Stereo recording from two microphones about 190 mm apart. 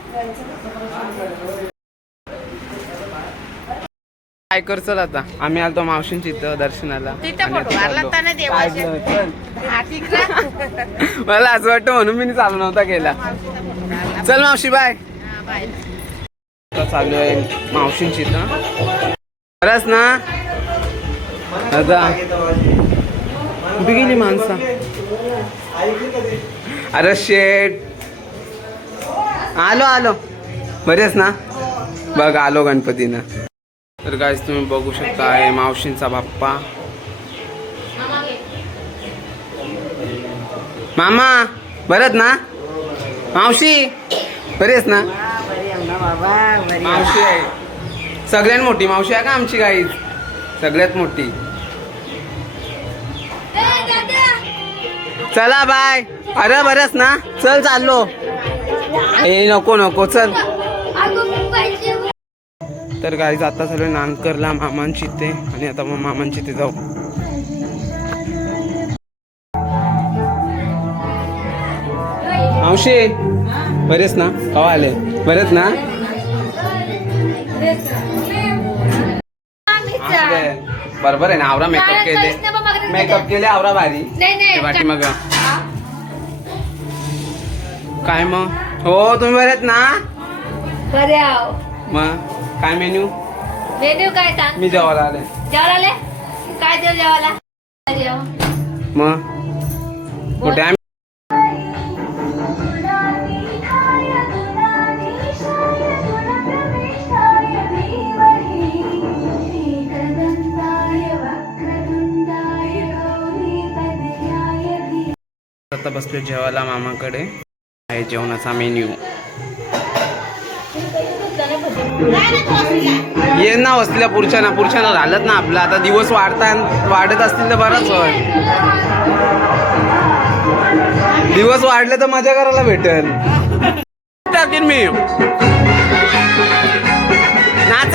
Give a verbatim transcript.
काय करचल आता आम्ही आलतो मावशींची इथं दर्शनाला. मला असं वाटतं म्हणून मी चालू नव्हता गेला. चल मावशी बाय. चालू आहे मावशींची इथं खरंच ना. आता कुठे गेली माणसं. अरे शेट आलो आलो बरेच ना. बघ आलो गणपतीनं. तर गाईस तुम्ही बघू शकता आहे मावशींचा बाप्पा. मामा बरंच ना. मावशी बरेच ना. मावशी आहे सगळ्यात मोठी मावशी आहे का आमची गाईस सगळ्यात मोठी. चला बाय. अरे बरंच ना. चल चाललो. ए नको नको चल. तर गाईज आता चालू आहे नांदकरला मामांची ते आणि आता मग मामांची ते जाऊ. मावशी बरेच ना. कवा आले बरेच ना. बरोबर आहे ना. आवरा मेकअप केले मेकअप केले आवरा भारी वाटी. मग काय मग हो तुम्ही बरेच ना. मग काय मेन्यू मेन्यू काय सांग. मी जेवायला आले जेवायला आले काय देऊ जेवायला. मग कुठे आम्ही आता बसलो जेवायला मामाकडे. आहे जेवणाचा मेन्यू. ये ना असलेल्या पुढच्या ना पुढच्या ना झालंच ना आपलं. आता दिवस वाढता वाढत असतील तर बराच होय. दिवस वाढले तर मजा करायला भेटेल. टाकेन मी नाच.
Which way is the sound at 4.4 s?
5° left (ahead or behind).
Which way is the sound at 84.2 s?
55° right (ahead or behind).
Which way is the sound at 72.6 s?
50° right (ahead or behind).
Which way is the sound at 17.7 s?
5° right (ahead or behind).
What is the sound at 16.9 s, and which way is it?
Speech, 15° right (ahead or behind).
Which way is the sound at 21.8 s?
25° right (ahead or behind).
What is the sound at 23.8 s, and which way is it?
A woman's voice, 10° left (ahead or behind).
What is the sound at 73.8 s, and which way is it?
Speech, 30° right (ahead or behind).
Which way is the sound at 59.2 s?
25° right (ahead or behind).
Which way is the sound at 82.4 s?
15° right (ahead or behind).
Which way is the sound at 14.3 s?
25° right (ahead or behind).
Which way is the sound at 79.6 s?
20° right (ahead or behind).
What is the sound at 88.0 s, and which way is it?
Speech, 5° left (ahead or behind).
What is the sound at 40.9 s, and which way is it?
A man's voice, 5° right (ahead or behind).